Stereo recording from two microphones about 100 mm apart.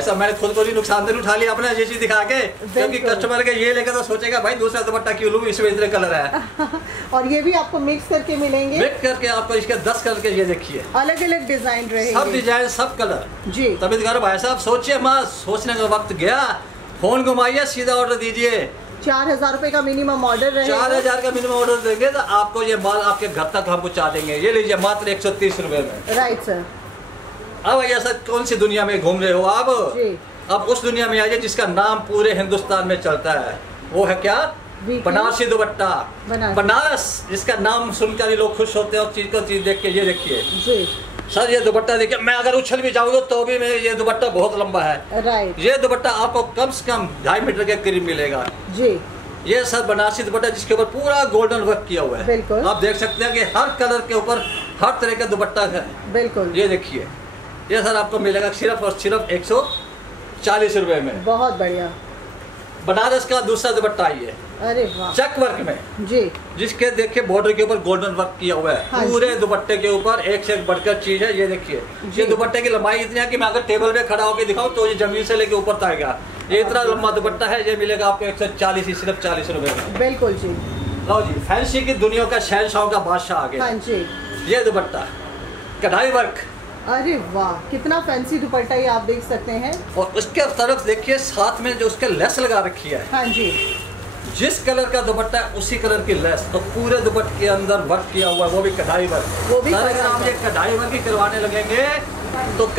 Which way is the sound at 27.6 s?
Centre (ahead or behind).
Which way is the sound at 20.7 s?
Centre (ahead or behind).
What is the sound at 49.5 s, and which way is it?
A man's voice, 5° right (ahead or behind).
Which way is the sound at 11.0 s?
50° right (ahead or behind).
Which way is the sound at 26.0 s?
40° right (ahead or behind).